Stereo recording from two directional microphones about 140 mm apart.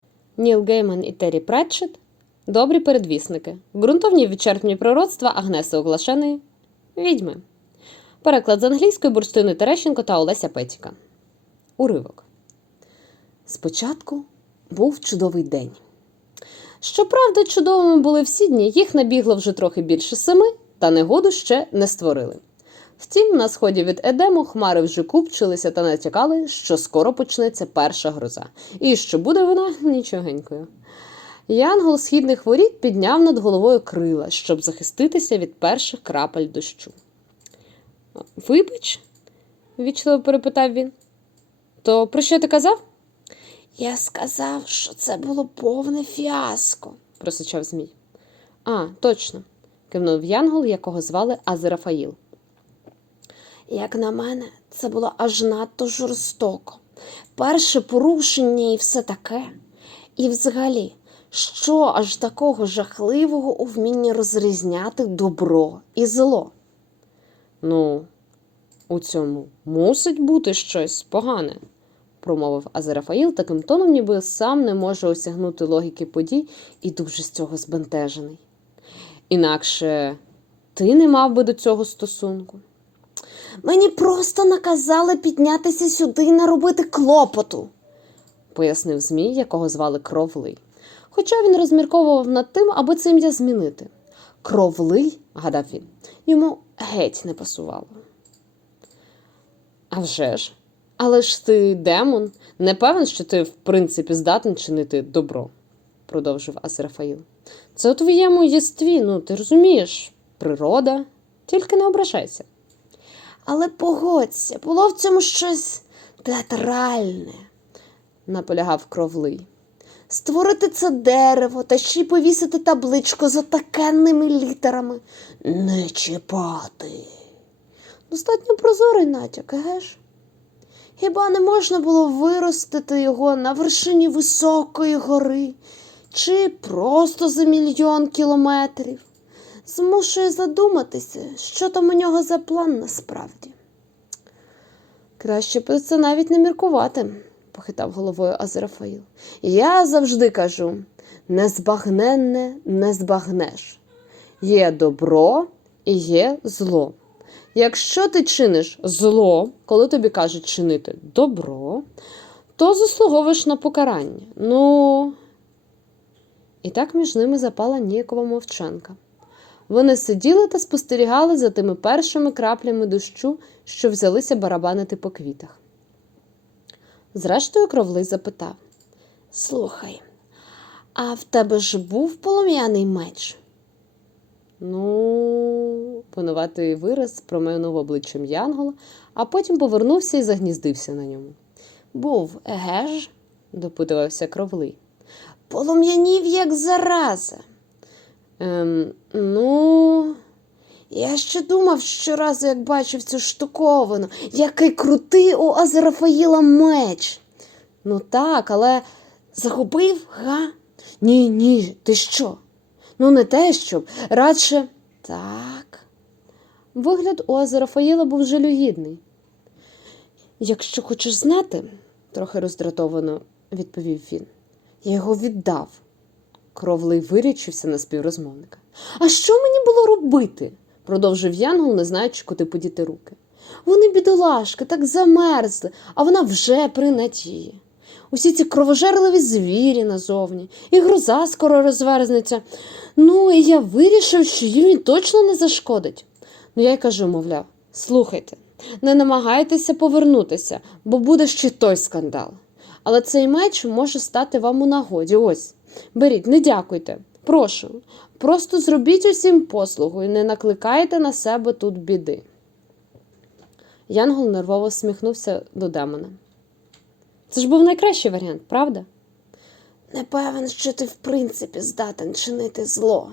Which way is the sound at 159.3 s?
30° left (ahead or behind).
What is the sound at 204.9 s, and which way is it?
Speech, 25° left (ahead or behind).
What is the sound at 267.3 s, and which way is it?
A woman's voice, 35° left (ahead or behind).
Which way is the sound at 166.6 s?
35° left (ahead or behind).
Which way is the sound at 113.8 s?
25° left (ahead or behind).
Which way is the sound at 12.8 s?
30° left (ahead or behind).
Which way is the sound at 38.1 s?
40° left (ahead or behind).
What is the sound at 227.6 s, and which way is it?
A woman's voice, 25° left (ahead or behind).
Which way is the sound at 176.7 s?
30° left (ahead or behind).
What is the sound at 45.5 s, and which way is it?
Speech, 30° left (ahead or behind).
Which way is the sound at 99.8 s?
35° left (ahead or behind).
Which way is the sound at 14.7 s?
25° left (ahead or behind).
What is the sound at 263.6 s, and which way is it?
A woman's voice, 30° left (ahead or behind).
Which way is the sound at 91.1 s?
25° left (ahead or behind).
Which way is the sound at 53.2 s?
30° left (ahead or behind).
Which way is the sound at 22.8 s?
25° left (ahead or behind).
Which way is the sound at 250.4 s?
35° left (ahead or behind).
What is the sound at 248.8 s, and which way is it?
A woman's voice, 30° left (ahead or behind).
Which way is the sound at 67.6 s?
25° left (ahead or behind).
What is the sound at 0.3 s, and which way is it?
Speech, 35° left (ahead or behind).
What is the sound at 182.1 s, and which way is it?
Speech, 30° left (ahead or behind).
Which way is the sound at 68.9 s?
30° left (ahead or behind).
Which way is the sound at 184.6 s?
25° left (ahead or behind).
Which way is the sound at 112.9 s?
30° left (ahead or behind).